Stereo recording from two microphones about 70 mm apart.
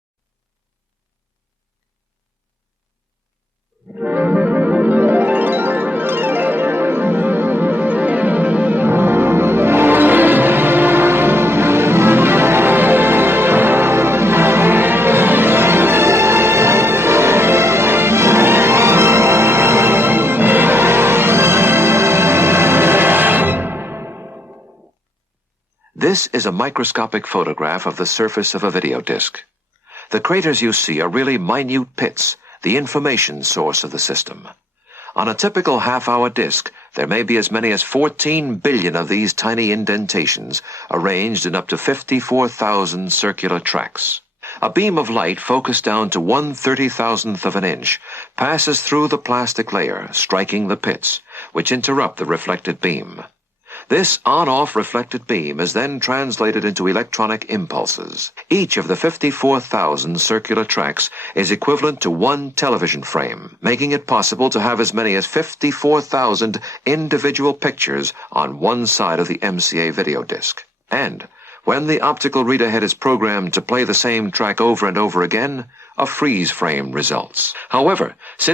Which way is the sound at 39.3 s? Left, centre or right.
Right.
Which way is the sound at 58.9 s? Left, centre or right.
Right.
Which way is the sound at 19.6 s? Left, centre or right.
Right.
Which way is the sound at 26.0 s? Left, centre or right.
Right.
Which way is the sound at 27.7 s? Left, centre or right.
Right.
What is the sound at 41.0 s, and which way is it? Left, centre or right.
Speech, right.